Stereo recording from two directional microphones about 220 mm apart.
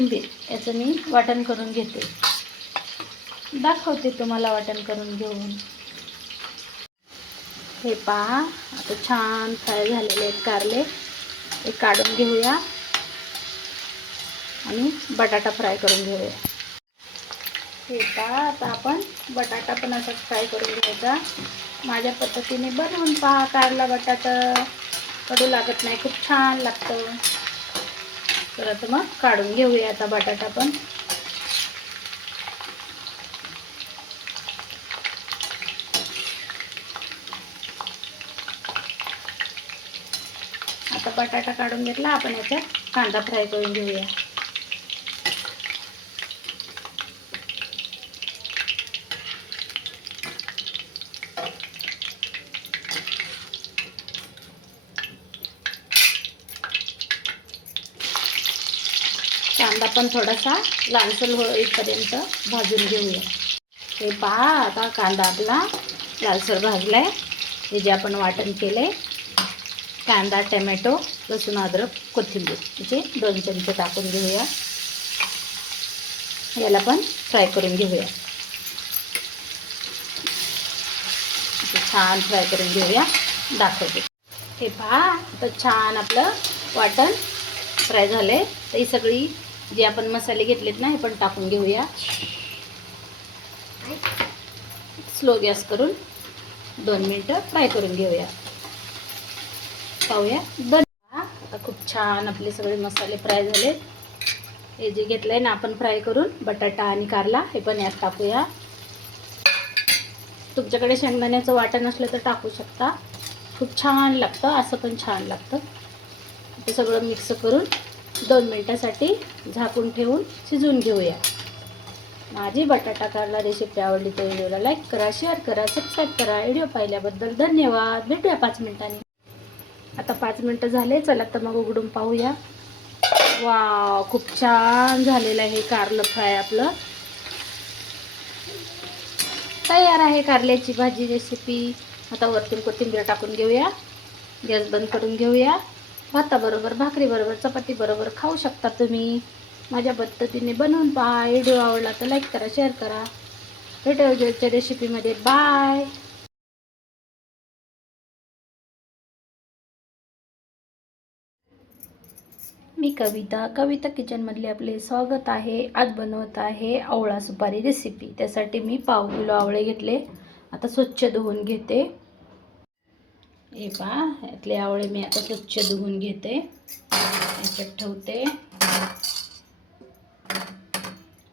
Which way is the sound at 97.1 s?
20° left (ahead or behind).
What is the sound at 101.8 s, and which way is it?
Speech, 15° left (ahead or behind).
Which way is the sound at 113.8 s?
15° left (ahead or behind).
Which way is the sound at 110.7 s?
15° left (ahead or behind).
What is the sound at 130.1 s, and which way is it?
Speech, 10° left (ahead or behind).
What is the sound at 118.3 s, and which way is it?
Speech, 15° left (ahead or behind).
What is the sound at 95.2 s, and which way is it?
Speech, 20° left (ahead or behind).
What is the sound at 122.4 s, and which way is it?
Speech, 15° left (ahead or behind).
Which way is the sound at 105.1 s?
15° left (ahead or behind).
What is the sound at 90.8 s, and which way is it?
Speech, 20° left (ahead or behind).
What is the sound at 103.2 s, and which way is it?
Speech, 15° left (ahead or behind).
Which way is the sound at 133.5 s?
15° left (ahead or behind).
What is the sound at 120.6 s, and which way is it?
Speech, 15° left (ahead or behind).